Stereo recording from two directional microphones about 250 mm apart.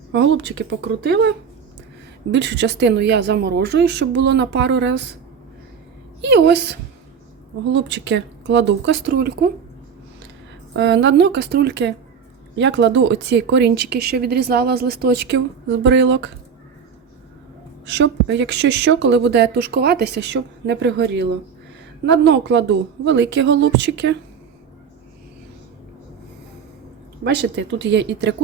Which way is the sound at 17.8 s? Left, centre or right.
Right.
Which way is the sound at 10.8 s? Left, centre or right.
Right.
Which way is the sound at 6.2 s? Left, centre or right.
Right.